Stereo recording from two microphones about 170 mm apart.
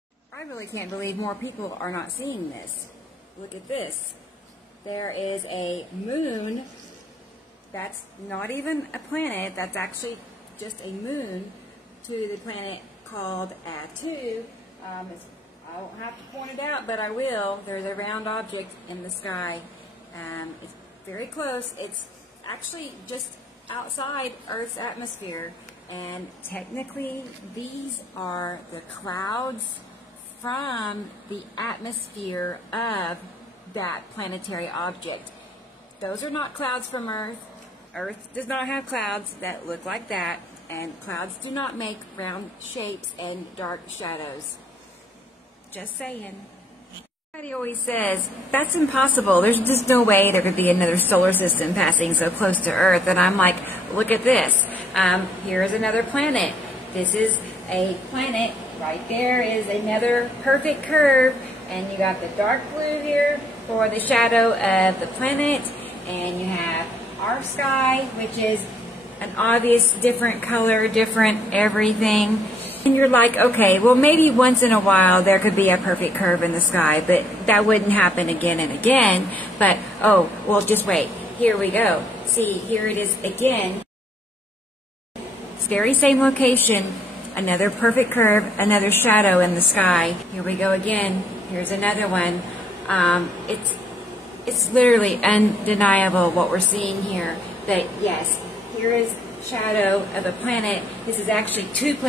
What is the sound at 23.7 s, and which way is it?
Speech, 30° left (ahead or behind).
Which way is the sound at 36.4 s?
25° left (ahead or behind).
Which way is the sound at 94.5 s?
5° left (ahead or behind).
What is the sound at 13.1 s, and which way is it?
Speech, 20° left (ahead or behind).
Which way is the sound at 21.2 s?
20° left (ahead or behind).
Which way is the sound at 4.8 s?
25° left (ahead or behind).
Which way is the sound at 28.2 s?
25° left (ahead or behind).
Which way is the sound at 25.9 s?
30° left (ahead or behind).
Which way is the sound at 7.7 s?
10° left (ahead or behind).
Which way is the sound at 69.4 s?
10° left (ahead or behind).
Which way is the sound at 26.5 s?
10° left (ahead or behind).